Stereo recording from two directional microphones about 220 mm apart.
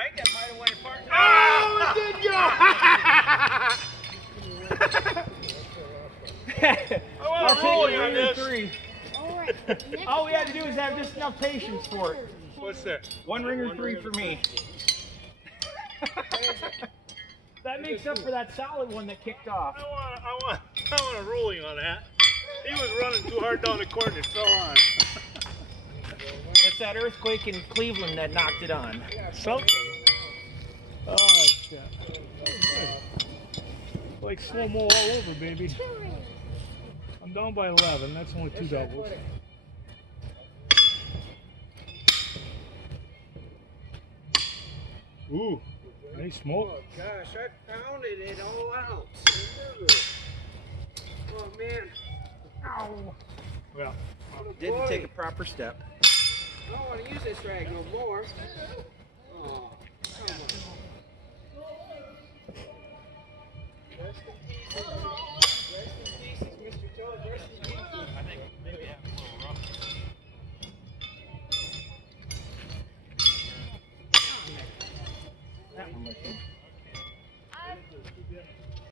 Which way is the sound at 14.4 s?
40° right (ahead or behind).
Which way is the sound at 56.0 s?
20° right (ahead or behind).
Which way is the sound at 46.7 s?
45° right (ahead or behind).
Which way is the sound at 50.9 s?
50° right (ahead or behind).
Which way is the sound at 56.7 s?
50° right (ahead or behind).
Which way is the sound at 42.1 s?
15° right (ahead or behind).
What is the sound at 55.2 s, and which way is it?
Speech, 5° right (ahead or behind).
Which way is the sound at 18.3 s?
5° left (ahead or behind).